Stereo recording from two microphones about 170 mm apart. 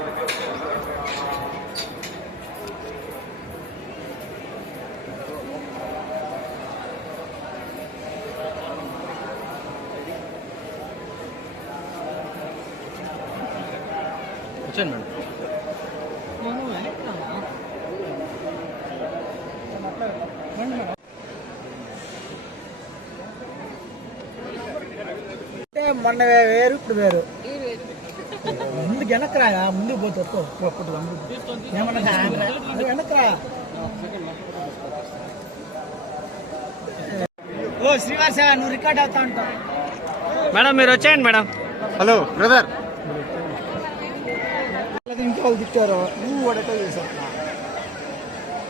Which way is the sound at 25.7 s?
75° right (ahead or behind).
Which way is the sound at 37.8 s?
90° right.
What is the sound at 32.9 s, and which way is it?
Speech, 60° right (ahead or behind).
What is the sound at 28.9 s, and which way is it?
Speech, 65° right (ahead or behind).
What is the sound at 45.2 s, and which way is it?
Speech, 50° right (ahead or behind).